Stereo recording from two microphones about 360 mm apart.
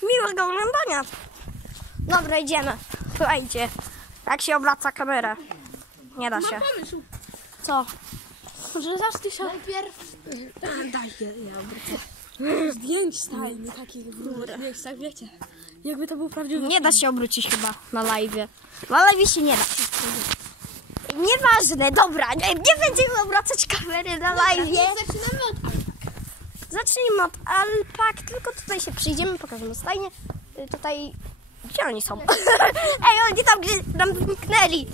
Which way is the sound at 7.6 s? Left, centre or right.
Centre.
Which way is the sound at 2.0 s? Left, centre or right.
Centre.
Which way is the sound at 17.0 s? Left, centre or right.
Centre.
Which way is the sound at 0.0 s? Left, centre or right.
Centre.